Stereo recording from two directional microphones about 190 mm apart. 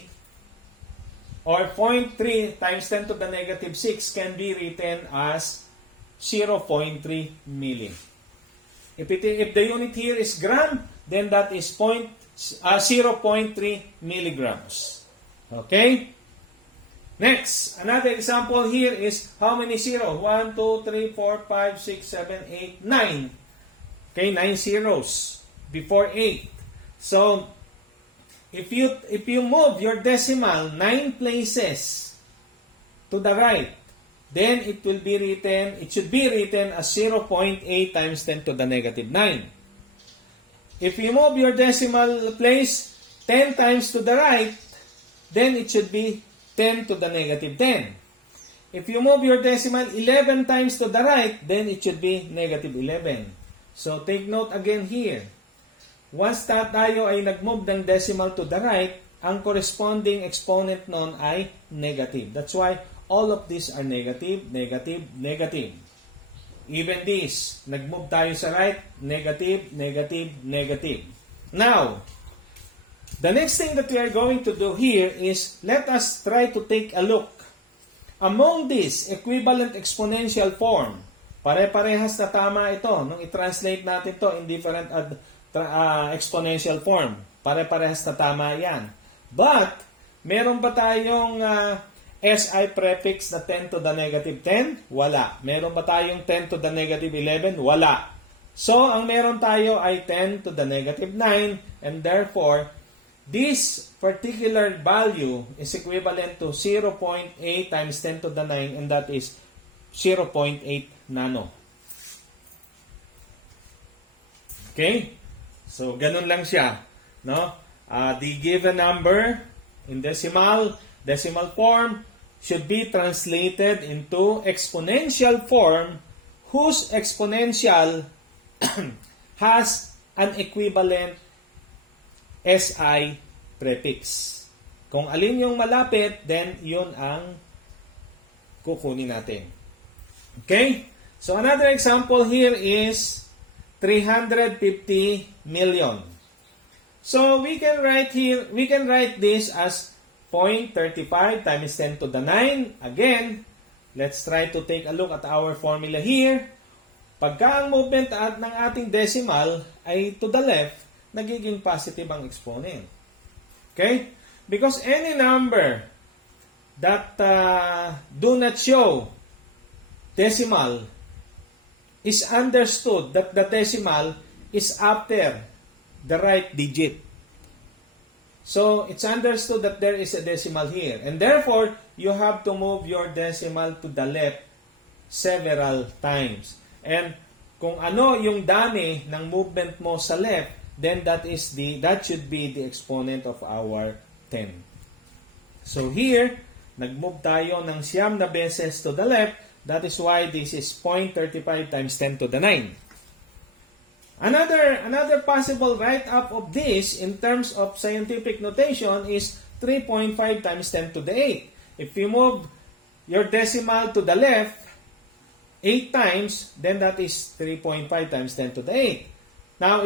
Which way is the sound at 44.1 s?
55° left (ahead or behind).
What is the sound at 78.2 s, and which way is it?
Speech, 40° left (ahead or behind).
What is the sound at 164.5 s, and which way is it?
Speech, 50° left (ahead or behind).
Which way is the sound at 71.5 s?
55° left (ahead or behind).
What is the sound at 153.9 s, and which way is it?
Speech, 50° left (ahead or behind).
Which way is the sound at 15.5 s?
50° left (ahead or behind).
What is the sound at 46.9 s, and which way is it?
Speech, 50° left (ahead or behind).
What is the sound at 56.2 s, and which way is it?
Speech, 50° left (ahead or behind).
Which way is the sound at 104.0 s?
50° left (ahead or behind).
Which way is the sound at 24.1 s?
50° left (ahead or behind).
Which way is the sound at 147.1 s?
50° left (ahead or behind).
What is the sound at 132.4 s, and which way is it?
Speech, 55° left (ahead or behind).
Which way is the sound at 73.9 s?
40° left (ahead or behind).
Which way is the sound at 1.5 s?
35° left (ahead or behind).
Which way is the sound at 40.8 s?
55° left (ahead or behind).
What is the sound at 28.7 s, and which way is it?
Speech, 50° left (ahead or behind).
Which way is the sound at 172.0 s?
50° left (ahead or behind).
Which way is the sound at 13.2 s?
35° left (ahead or behind).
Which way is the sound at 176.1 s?
55° left (ahead or behind).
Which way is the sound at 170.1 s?
55° left (ahead or behind).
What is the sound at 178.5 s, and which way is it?
Speech, 50° left (ahead or behind).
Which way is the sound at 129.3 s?
50° left (ahead or behind).